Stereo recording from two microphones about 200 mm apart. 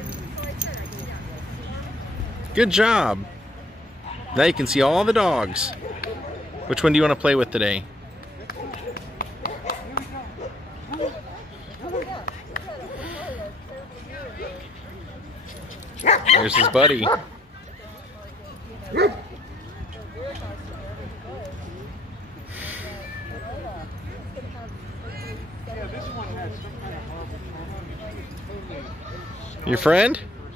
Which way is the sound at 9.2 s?
45° left (ahead or behind).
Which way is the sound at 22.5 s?
10° right (ahead or behind).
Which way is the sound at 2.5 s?
5° right (ahead or behind).